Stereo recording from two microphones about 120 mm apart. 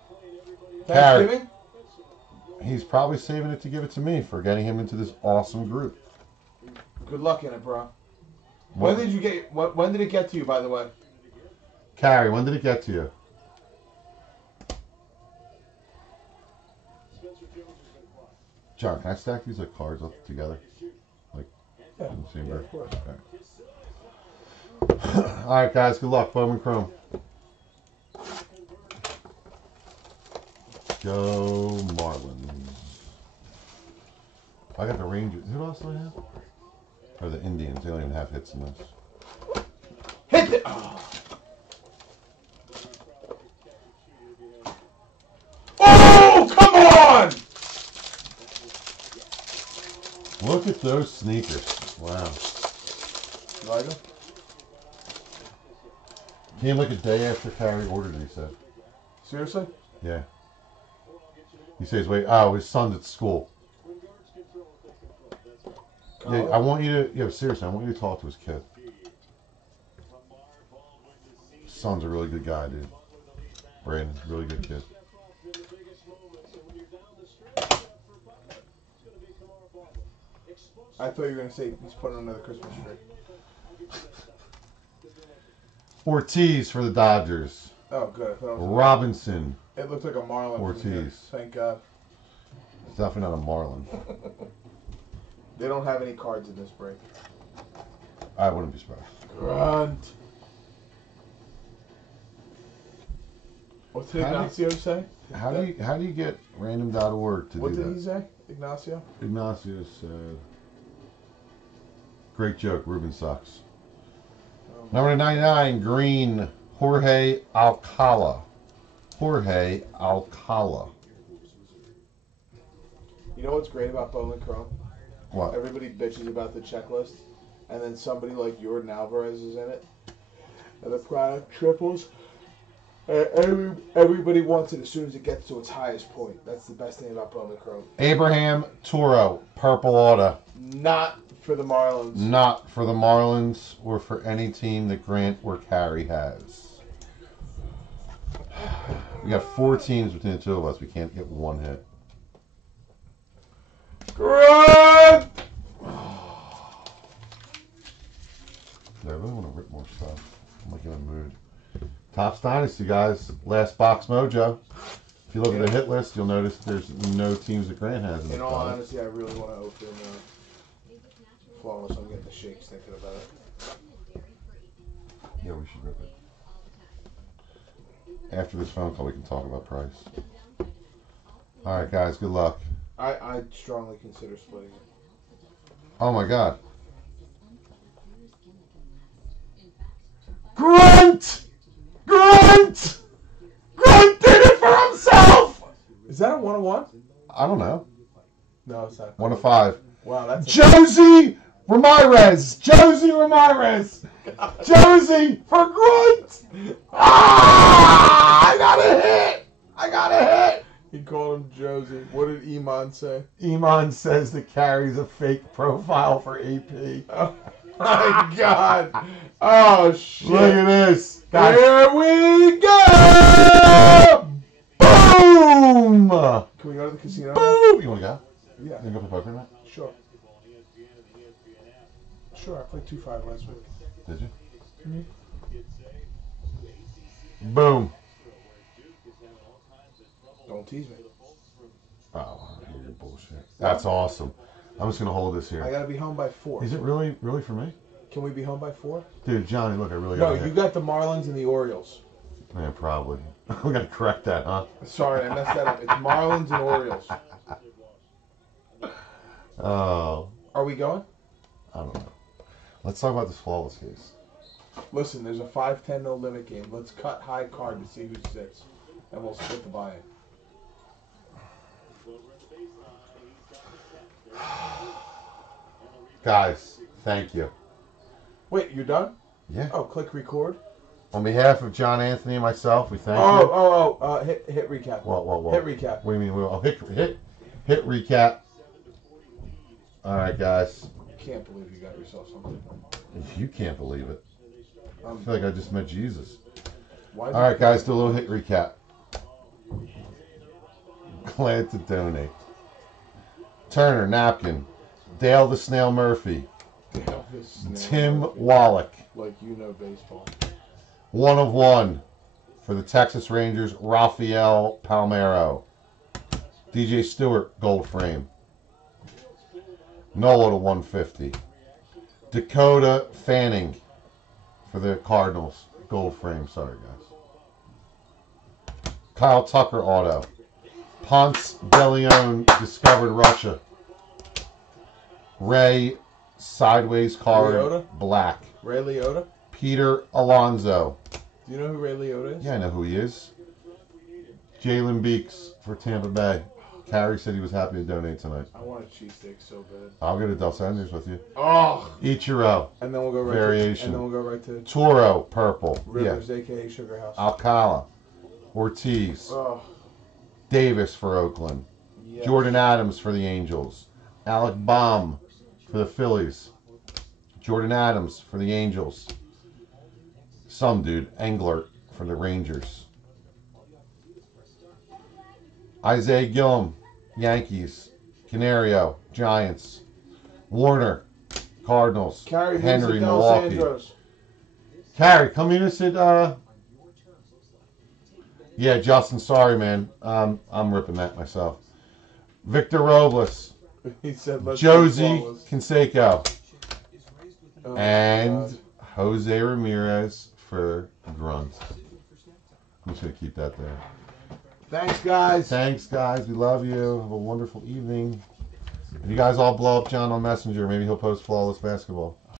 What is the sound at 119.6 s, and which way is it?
Speech, 10° right (ahead or behind).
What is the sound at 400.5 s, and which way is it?
Speech, 5° right (ahead or behind).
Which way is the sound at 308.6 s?
25° left (ahead or behind).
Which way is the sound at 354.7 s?
10° right (ahead or behind).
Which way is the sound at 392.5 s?
10° right (ahead or behind).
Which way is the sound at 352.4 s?
5° right (ahead or behind).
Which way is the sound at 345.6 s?
30° left (ahead or behind).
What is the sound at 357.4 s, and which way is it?
Speech, 10° right (ahead or behind).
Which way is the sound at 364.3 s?
30° left (ahead or behind).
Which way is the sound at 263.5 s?
5° right (ahead or behind).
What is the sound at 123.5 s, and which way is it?
Speech, 10° right (ahead or behind).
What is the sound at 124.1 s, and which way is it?
A man's voice, centre (ahead or behind).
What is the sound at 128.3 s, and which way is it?
Speech, 15° left (ahead or behind).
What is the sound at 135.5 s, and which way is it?
Speech, 20° left (ahead or behind).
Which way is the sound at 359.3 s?
15° left (ahead or behind).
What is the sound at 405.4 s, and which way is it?
Speech, 30° left (ahead or behind).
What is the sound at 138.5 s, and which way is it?
Speech, 5° right (ahead or behind).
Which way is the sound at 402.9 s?
5° right (ahead or behind).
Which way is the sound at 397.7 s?
30° left (ahead or behind).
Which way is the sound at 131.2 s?
15° left (ahead or behind).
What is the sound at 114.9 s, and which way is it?
Speech, 10° right (ahead or behind).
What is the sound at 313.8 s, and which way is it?
Speech, 10° right (ahead or behind).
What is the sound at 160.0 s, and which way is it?
Speech, 5° right (ahead or behind).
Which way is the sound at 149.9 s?
30° left (ahead or behind).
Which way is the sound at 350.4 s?
30° left (ahead or behind).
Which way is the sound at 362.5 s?
10° right (ahead or behind).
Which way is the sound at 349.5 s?
Centre (ahead or behind).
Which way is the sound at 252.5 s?
Centre (ahead or behind).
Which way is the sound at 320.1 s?
10° right (ahead or behind).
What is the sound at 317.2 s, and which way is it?
Speech, 5° right (ahead or behind).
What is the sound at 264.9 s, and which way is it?
Speech, 10° right (ahead or behind).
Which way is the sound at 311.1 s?
10° right (ahead or behind).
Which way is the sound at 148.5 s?
10° right (ahead or behind).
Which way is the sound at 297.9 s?
30° left (ahead or behind).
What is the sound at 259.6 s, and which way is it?
Speech, 5° right (ahead or behind).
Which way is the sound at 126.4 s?
5° right (ahead or behind).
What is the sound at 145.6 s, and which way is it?
Speech, 25° left (ahead or behind).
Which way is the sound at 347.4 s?
5° right (ahead or behind).